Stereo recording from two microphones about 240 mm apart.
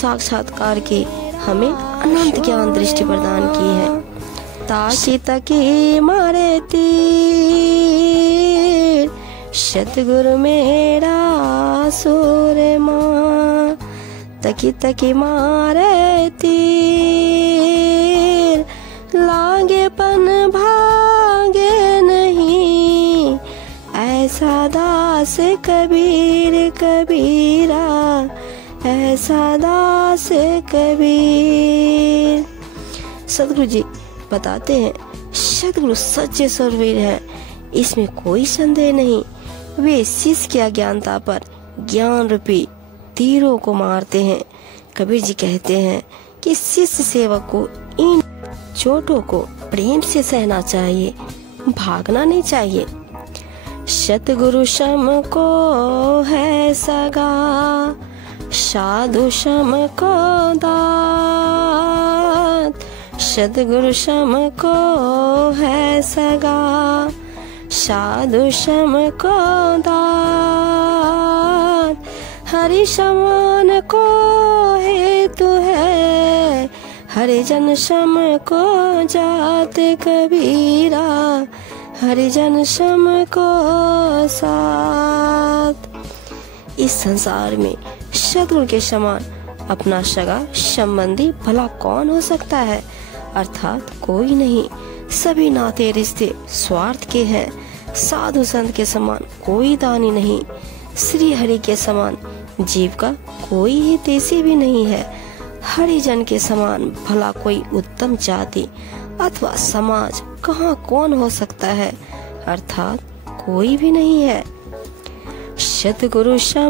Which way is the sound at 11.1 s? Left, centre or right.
Right.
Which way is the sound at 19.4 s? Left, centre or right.
Right.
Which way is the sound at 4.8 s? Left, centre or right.
Right.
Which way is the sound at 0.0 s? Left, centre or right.
Right.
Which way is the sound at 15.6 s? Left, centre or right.
Right.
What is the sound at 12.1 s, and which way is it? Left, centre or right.
A woman's voice, right.